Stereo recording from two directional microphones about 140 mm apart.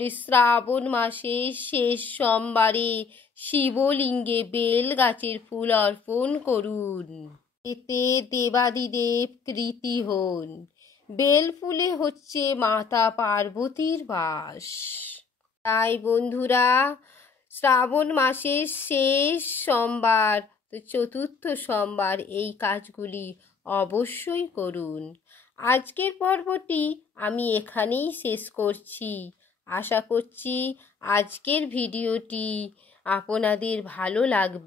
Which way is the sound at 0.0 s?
15° left (ahead or behind).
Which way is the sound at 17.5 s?
15° left (ahead or behind).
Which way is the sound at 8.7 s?
30° right (ahead or behind).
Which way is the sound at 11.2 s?
20° left (ahead or behind).